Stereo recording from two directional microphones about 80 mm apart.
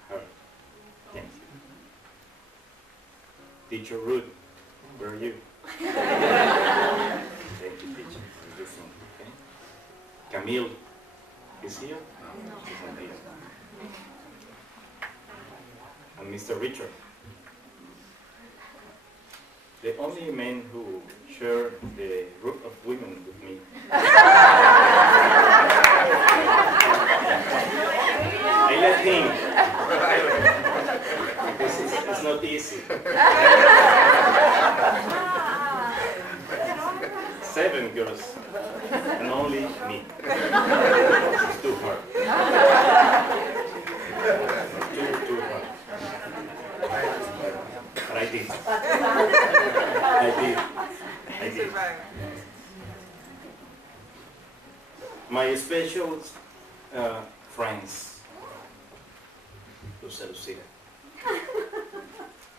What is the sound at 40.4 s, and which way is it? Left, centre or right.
Chatter, centre.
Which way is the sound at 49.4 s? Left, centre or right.
Right.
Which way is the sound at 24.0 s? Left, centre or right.
Right.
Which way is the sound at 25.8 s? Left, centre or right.
Right.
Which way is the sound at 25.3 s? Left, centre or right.
Right.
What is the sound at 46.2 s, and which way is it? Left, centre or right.
Chatter, right.